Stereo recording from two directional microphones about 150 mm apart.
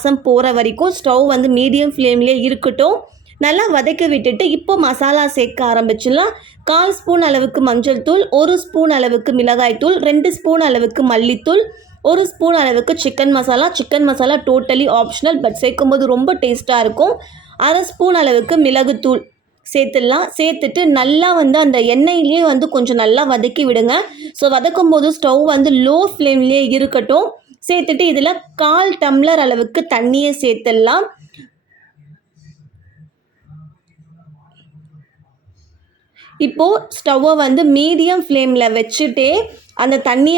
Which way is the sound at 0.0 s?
45° right (ahead or behind).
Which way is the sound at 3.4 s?
50° right (ahead or behind).